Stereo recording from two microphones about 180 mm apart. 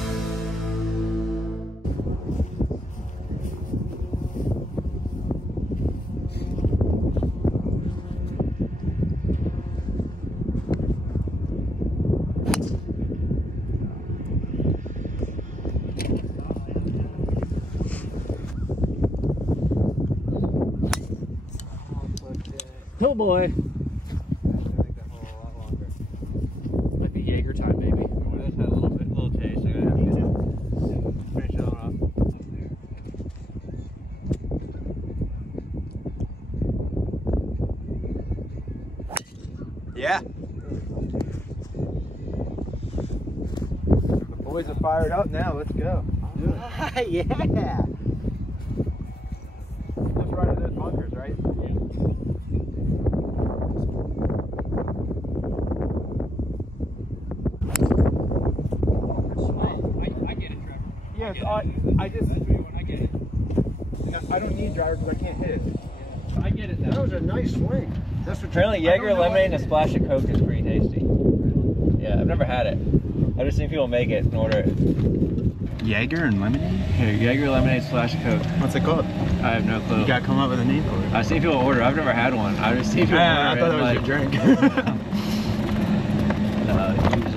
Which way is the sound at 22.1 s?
40° left (ahead or behind).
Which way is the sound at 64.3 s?
55° left (ahead or behind).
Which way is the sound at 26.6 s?
50° left (ahead or behind).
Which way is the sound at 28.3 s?
5° left (ahead or behind).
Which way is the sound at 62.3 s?
55° left (ahead or behind).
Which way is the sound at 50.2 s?
5° left (ahead or behind).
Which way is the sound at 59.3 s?
60° left (ahead or behind).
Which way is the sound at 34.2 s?
5° left (ahead or behind).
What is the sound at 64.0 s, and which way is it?
Vehicle, 35° left (ahead or behind).